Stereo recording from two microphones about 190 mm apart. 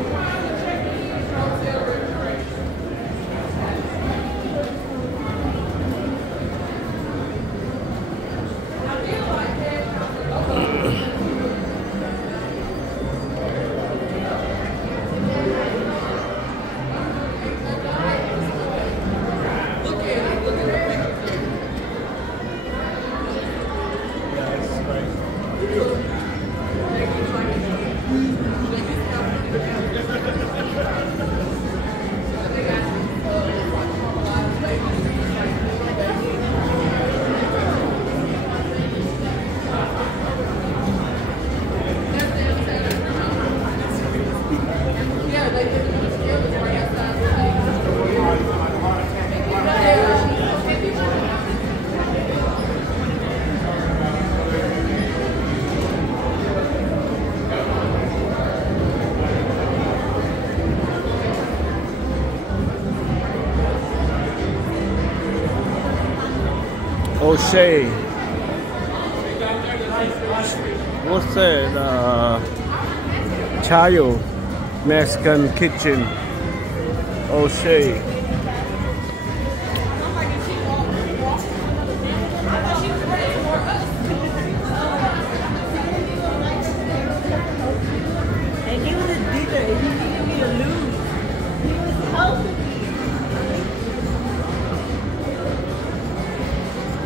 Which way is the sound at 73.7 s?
15° right (ahead or behind).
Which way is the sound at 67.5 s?
15° right (ahead or behind).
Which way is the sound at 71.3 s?
20° right (ahead or behind).